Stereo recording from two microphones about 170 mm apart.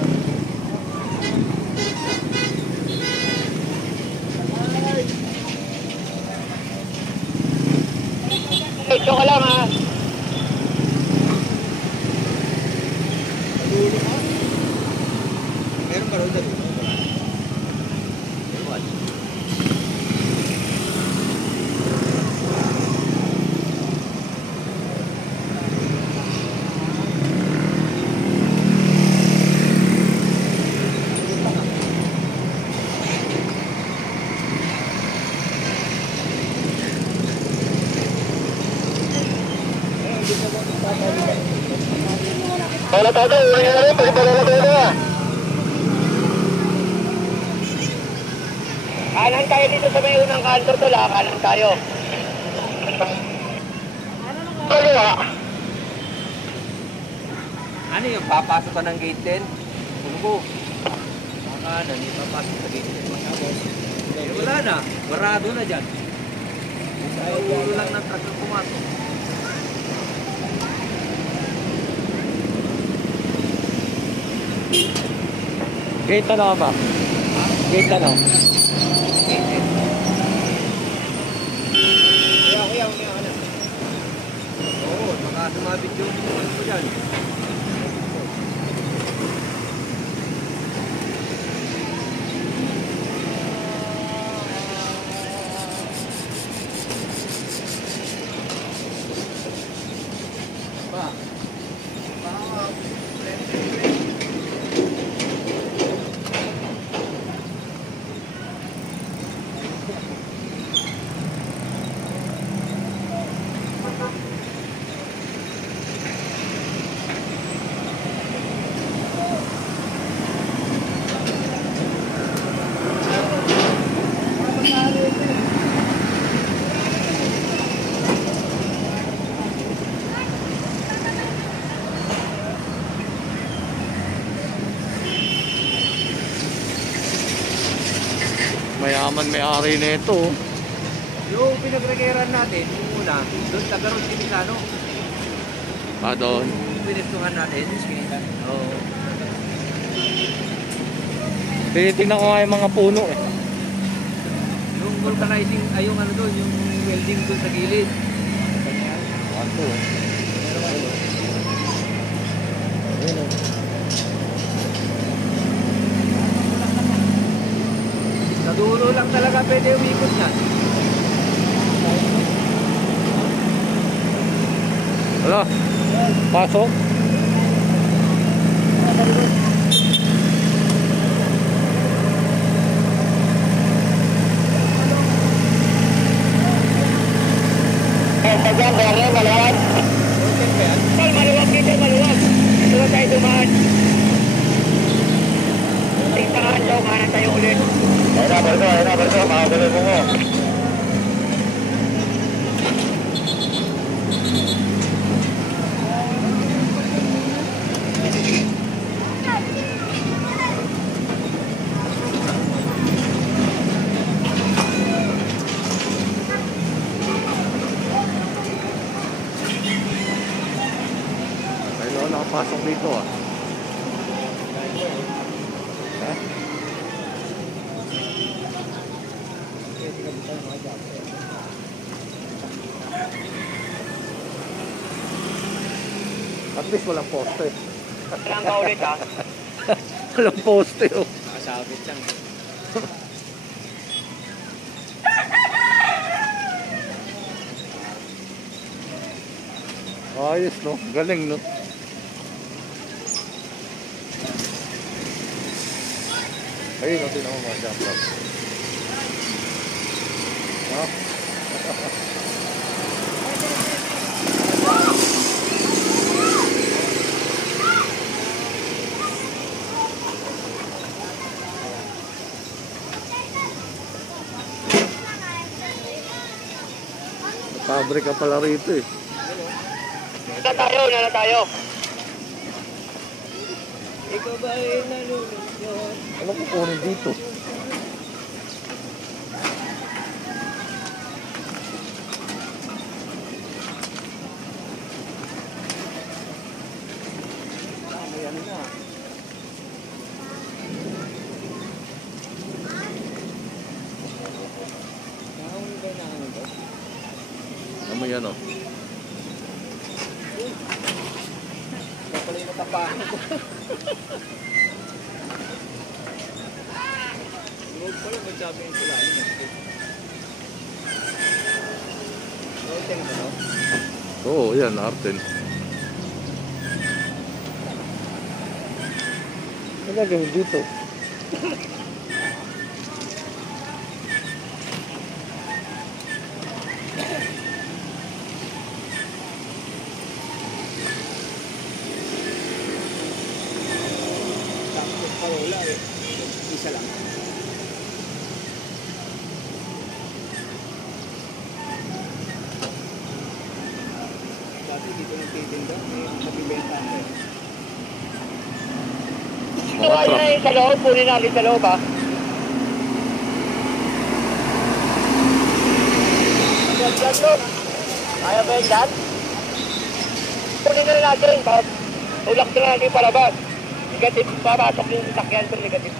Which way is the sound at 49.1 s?
10° left (ahead or behind).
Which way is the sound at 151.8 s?
5° right (ahead or behind).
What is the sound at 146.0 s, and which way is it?
Speech, 10° left (ahead or behind).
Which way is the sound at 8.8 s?
Centre (ahead or behind).